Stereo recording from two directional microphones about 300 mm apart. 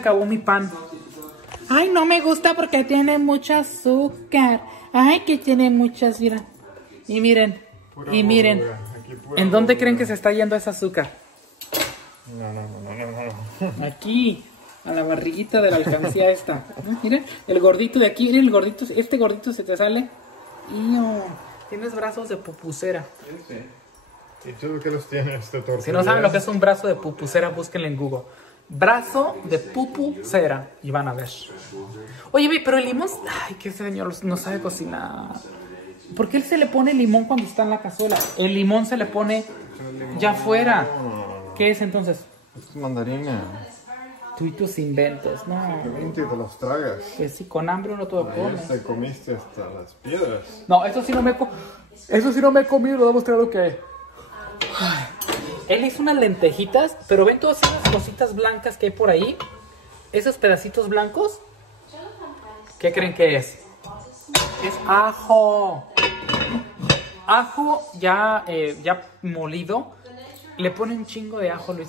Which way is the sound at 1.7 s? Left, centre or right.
Right.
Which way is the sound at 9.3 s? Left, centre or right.
Centre.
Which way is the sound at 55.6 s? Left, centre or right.
Right.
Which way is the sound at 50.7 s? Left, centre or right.
Centre.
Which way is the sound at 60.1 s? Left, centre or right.
Right.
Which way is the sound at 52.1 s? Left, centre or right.
Centre.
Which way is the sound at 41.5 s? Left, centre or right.
Right.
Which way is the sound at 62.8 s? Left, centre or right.
Centre.